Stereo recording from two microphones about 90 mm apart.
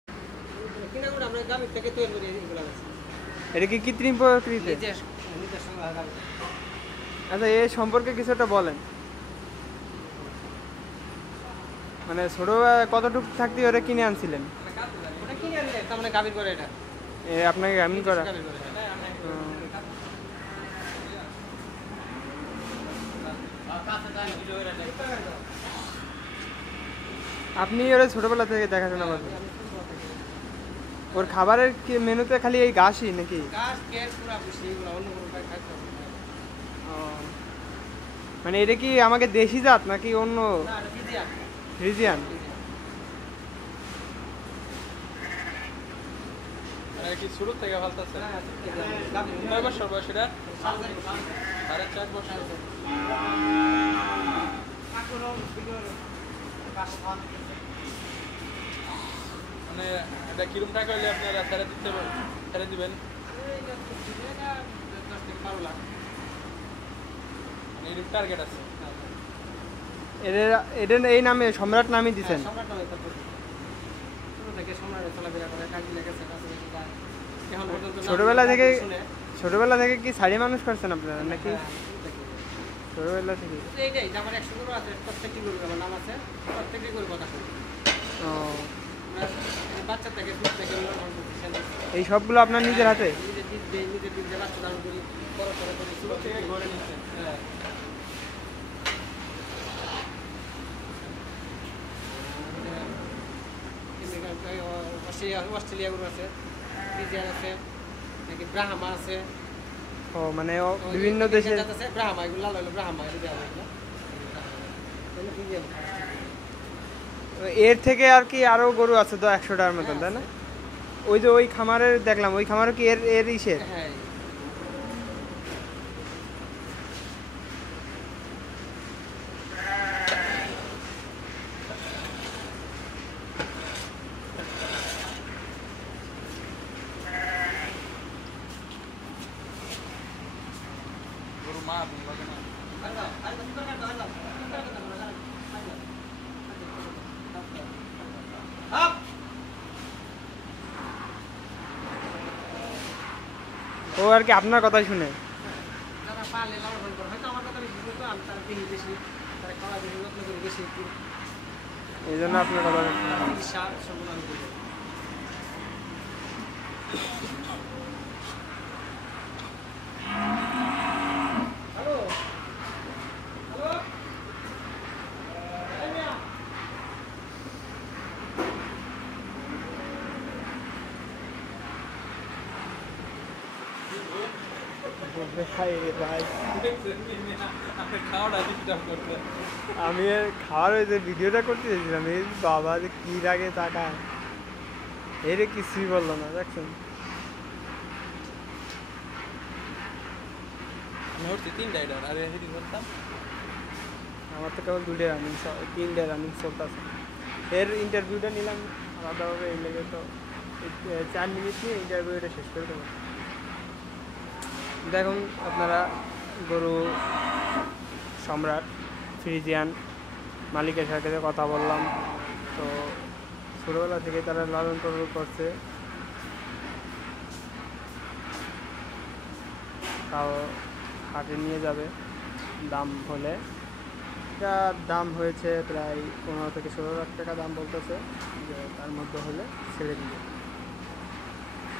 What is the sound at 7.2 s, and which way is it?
Speech, 5° left (ahead or behind).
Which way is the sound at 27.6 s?
Centre (ahead or behind).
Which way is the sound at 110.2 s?
5° left (ahead or behind).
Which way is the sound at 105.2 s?
10° left (ahead or behind).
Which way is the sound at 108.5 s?
Centre (ahead or behind).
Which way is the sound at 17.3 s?
25° left (ahead or behind).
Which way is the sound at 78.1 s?
15° left (ahead or behind).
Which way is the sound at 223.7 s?
25° left (ahead or behind).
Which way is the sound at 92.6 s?
15° left (ahead or behind).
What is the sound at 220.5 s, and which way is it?
Speech, 5° left (ahead or behind).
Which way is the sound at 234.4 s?
5° left (ahead or behind).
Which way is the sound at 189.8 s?
5° left (ahead or behind).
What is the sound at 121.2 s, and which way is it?
Speech, 25° left (ahead or behind).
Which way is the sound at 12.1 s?
5° left (ahead or behind).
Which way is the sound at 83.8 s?
15° right (ahead or behind).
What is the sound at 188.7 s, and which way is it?
Speech, 55° left (ahead or behind).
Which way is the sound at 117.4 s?
5° left (ahead or behind).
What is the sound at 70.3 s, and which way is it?
Speech, 10° left (ahead or behind).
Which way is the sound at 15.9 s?
10° right (ahead or behind).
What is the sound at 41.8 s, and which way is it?
Speech, 15° left (ahead or behind).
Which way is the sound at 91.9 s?
Centre (ahead or behind).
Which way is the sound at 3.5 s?
10° left (ahead or behind).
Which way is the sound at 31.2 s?
5° left (ahead or behind).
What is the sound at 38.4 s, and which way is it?
Speech, 15° left (ahead or behind).